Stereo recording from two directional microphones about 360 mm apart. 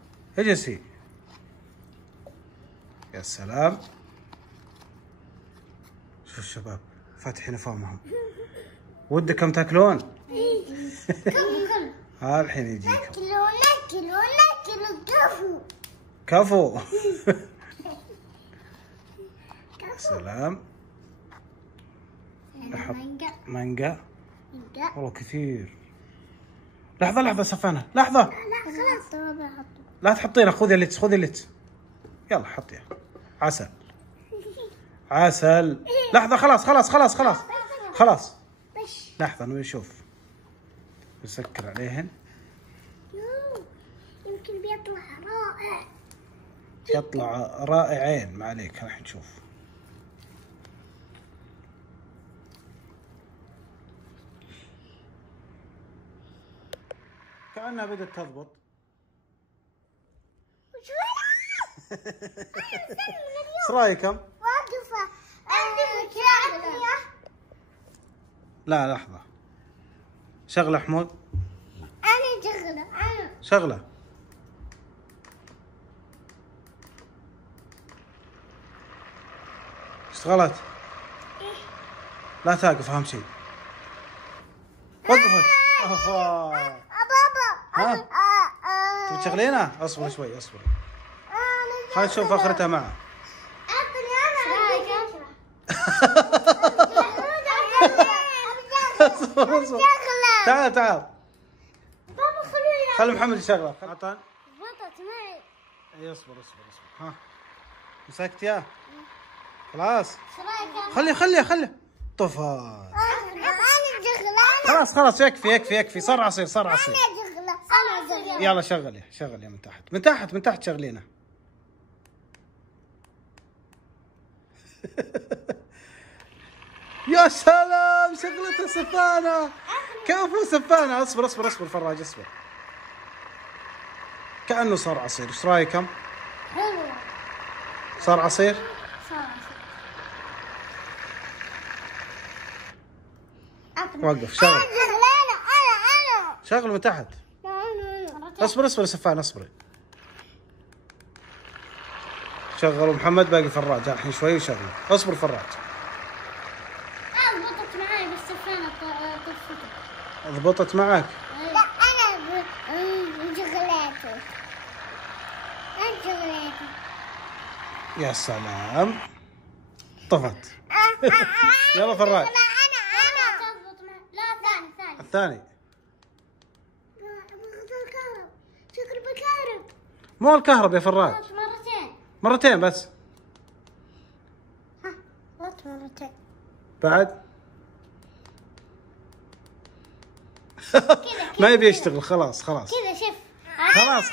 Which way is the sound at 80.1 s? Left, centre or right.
Centre.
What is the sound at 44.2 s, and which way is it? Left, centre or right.
Babbling, left.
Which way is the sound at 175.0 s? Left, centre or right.
Centre.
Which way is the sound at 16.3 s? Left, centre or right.
Centre.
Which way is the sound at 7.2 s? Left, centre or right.
Centre.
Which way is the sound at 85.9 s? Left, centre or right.
Centre.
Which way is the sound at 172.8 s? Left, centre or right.
Centre.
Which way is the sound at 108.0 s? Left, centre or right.
Centre.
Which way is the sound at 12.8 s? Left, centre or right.
Left.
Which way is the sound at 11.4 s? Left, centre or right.
Left.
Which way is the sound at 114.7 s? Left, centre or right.
Centre.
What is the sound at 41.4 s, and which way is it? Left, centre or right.
A woman's voice, centre.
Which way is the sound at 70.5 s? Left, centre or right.
Centre.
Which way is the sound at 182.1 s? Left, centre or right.
Centre.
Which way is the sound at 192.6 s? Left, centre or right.
Centre.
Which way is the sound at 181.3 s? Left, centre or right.
Centre.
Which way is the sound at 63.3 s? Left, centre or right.
Centre.